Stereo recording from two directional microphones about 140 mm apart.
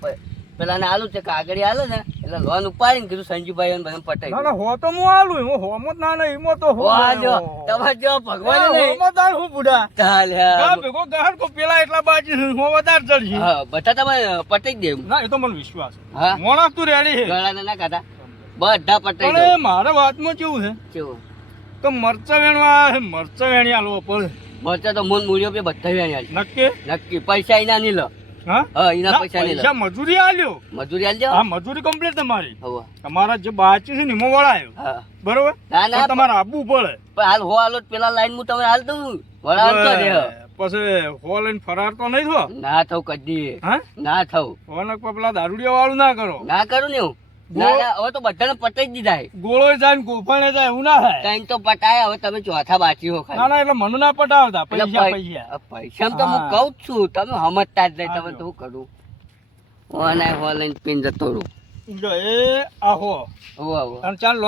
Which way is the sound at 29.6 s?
35° right (ahead or behind).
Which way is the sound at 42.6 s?
10° left (ahead or behind).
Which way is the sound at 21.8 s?
25° right (ahead or behind).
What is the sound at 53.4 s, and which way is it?
A man's voice, 40° right (ahead or behind).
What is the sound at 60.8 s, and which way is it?
Speech, 20° right (ahead or behind).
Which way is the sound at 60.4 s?
45° right (ahead or behind).